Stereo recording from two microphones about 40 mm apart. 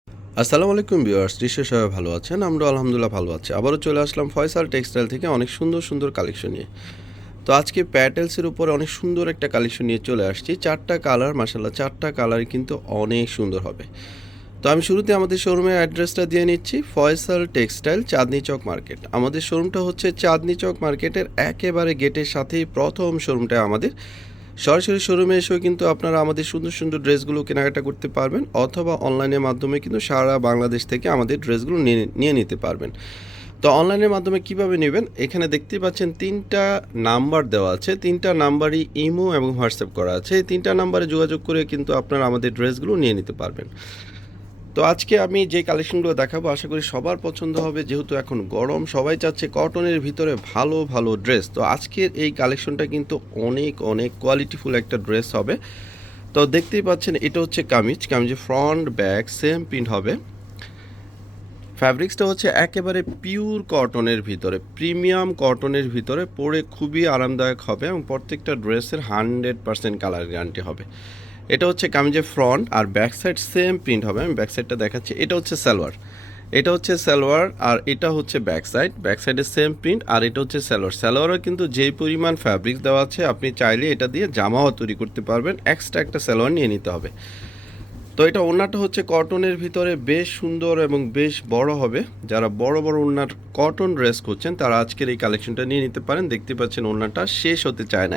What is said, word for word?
আসসালামু আলাইকুম ভিউয়ার্স, নিশ্চয়ই সবাই ভালো আছেন। আমরা আলহামদুলিল্লাহ ভালো আছি। আবারও চলে আসলাম ফয়সাল টেক্সটাইল থেকে অনেক সুন্দর সুন্দর কালেকশন নিয়ে। তো আজকে প্যাটেলসের উপরে অনেক সুন্দর একটা কালেকশন নিয়ে চলে আসছি। চারটা কালার, মাশাআল্লাহ চারটা কালারই কিন্তু অনেক সুন্দর হবে। তো আমি শুরুতে আমাদের শোরুমের অ্যাড্রেসটা দিয়ে নিচ্ছি। Faisal textile, Chandni Chowk market. আমাদের শোরুমটা হচ্ছে চাঁদনি চক মার্কেটের একেবারে গেটের সাথেই প্রথম শোরুমটা আমাদের। সরাসরি শোরুমে এসেও কিন্তু আপনারা আমাদের সুন্দর সুন্দর ড্রেসগুলো কেনাকাটা করতে পারবেন, অথবা অনলাইনের মাধ্যমে কিন্তু সারা বাংলাদেশ থেকে আমাদের ড্রেসগুলো নিয়ে নিয়ে নিতে পারবেন। তো অনলাইনের মাধ্যমে কিভাবে নেবেন, এখানে দেখতে পাচ্ছেন তিনটা নাম্বার দেওয়া আছে। তিনটা নাম্বারই ইমো এবং হোয়াটসঅ্যাপ করা আছে। এই তিনটা নাম্বারে যোগাযোগ করে কিন্তু আপনারা আমাদের ড্রেসগুলো নিয়ে নিতে পারবেন। তো আজকে আমি যে কালেকশনগুলো দেখাবো আশা করি সবার পছন্দ হবে, যেহেতু এখন গরম, সবাই চাচ্ছে কটনের ভিতরে ভালো ভালো ড্রেস। তো আজকের এই কালেকশনটা কিন্তু অনেক অনেক কোয়ালিটিফুল একটা ড্রেস হবে। তো দেখতেই পাচ্ছেন এটা হচ্ছে কামিজ, কামিজের ফ্রন্ট ব্যাক সেম প্রিন্ট হবে। ফ্যাব্রিক্সটা হচ্ছে একেবারে পিওর কটনের ভিতরে, প্রিমিয়াম কটনের ভিতরে, পরে খুবই আরামদায়ক হবে এবং প্রত্যেকটা ড্রেসের হান্ড্রেড পার্সেন্ট কালার গ্যারান্টি হবে। এটা হচ্ছে কামিজের ফ্রন্ট, আর ব্যাক সাইড সেম প্রিন্ট হবে। আমি ব্যাক সাইডটা দেখাচ্ছি। এটা হচ্ছে সালোয়ার, এটা হচ্ছে সালোয়ার, আর এটা হচ্ছে ব্যাক সাইড। ব্যাক সাইডে সেম প্রিন্ট, আর এটা হচ্ছে সালোয়ার। সালোয়ারও কিন্তু যেই পরিমাণ ফ্যাব্রিক্স দেওয়া আছে আপনি চাইলে এটা দিয়ে জামাও তৈরি করতে পারবেন। এক্সট্রা একটা সালোয়ার নিয়ে নিতে হবে। তো এটা ওড়নাটা হচ্ছে কটনের ভিতরে বেশ সুন্দর এবং বেশ বড় হবে। যারা বড় বড় ওড়নার কটন ড্রেস করছেন তারা আজকের এই কালেকশনটা নিয়ে নিতে পারেন। দেখতে পাচ্ছেন ওড়নাটা শেষ হতে চায় না,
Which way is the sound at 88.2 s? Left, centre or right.
Left.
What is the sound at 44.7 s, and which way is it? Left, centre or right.
Speech, centre.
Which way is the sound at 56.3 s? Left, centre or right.
Left.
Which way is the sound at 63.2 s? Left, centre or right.
Left.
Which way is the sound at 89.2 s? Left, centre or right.
Left.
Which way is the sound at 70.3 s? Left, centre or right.
Centre.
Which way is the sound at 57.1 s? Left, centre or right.
Left.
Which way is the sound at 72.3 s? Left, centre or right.
Left.